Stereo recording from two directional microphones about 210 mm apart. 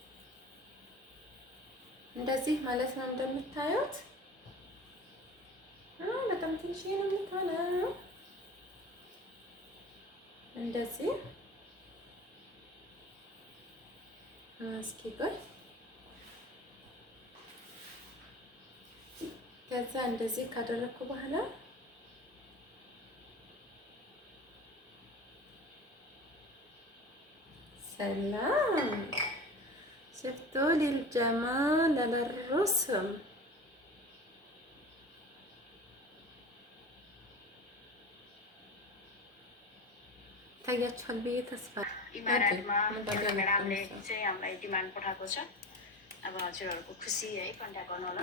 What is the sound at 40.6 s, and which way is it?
A woman's voice, 15° right (ahead or behind).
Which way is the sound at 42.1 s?
35° left (ahead or behind).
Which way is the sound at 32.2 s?
15° right (ahead or behind).